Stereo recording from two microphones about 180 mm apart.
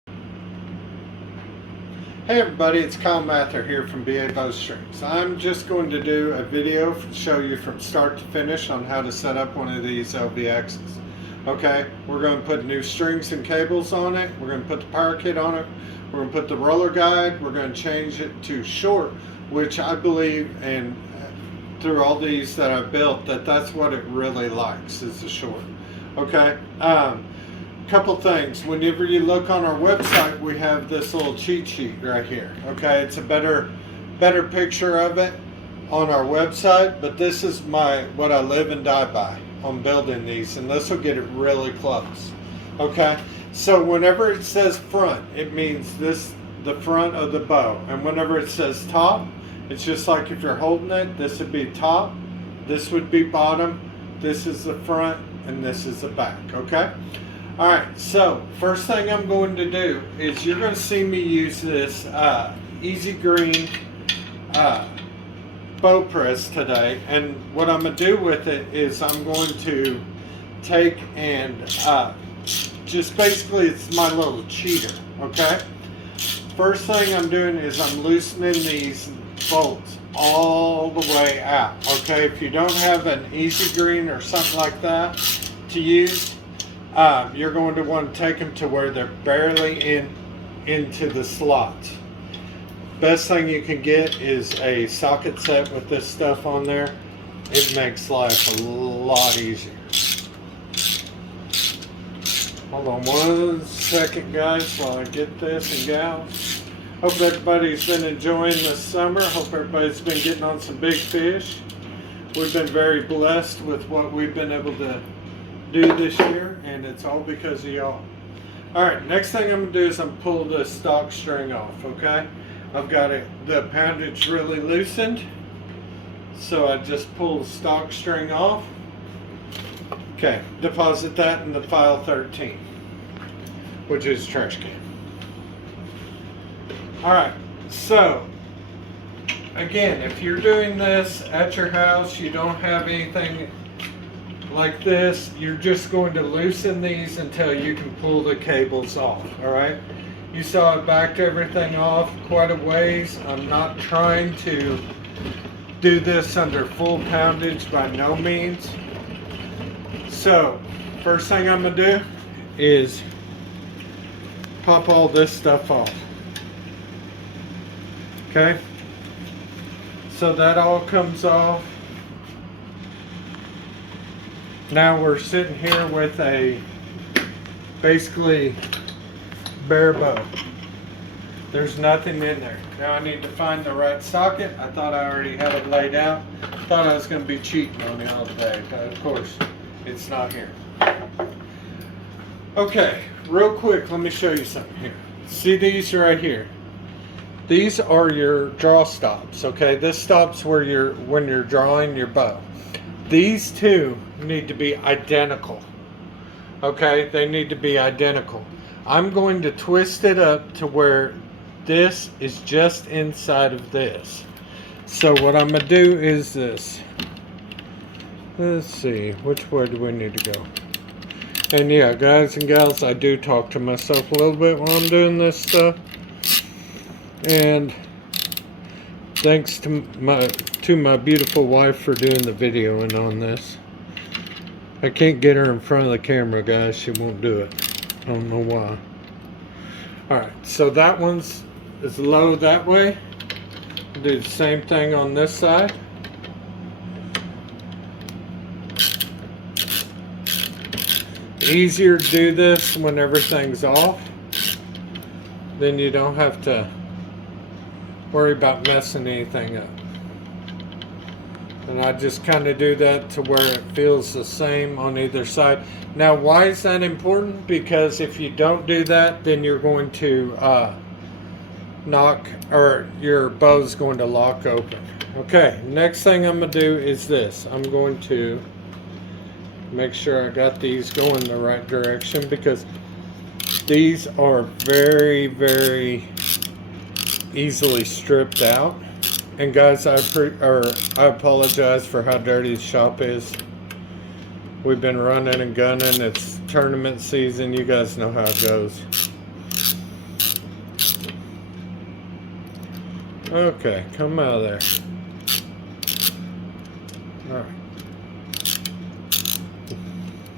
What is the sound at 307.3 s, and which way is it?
Speech, 90° left.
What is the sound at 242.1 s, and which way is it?
Speech, 55° left (ahead or behind).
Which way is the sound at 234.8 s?
70° left (ahead or behind).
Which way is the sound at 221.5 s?
70° left (ahead or behind).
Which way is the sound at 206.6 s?
30° left (ahead or behind).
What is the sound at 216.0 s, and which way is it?
Mechanisms, 70° left (ahead or behind).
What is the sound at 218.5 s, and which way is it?
Mechanisms, 70° left (ahead or behind).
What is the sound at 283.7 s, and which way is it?
Speech, 90° left.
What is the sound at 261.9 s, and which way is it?
Speech, 70° left (ahead or behind).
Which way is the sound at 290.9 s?
85° left.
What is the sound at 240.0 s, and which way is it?
Speech, 75° left (ahead or behind).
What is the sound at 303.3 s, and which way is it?
Speech, 90° left.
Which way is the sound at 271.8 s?
65° left (ahead or behind).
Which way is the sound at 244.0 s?
80° left.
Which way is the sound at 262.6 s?
65° left (ahead or behind).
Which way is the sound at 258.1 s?
60° left (ahead or behind).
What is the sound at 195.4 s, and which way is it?
Speech, 50° left (ahead or behind).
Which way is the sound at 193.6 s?
35° left (ahead or behind).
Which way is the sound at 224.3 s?
60° left (ahead or behind).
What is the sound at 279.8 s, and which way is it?
Speech, 90° left.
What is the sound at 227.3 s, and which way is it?
Mechanisms, 55° left (ahead or behind).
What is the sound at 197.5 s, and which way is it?
Speech, 80° left.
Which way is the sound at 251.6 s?
85° left.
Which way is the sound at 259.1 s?
80° left.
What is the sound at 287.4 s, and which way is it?
Mechanisms, 75° left (ahead or behind).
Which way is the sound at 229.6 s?
65° left (ahead or behind).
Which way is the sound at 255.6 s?
80° left.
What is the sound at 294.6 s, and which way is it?
Speech, 90° left.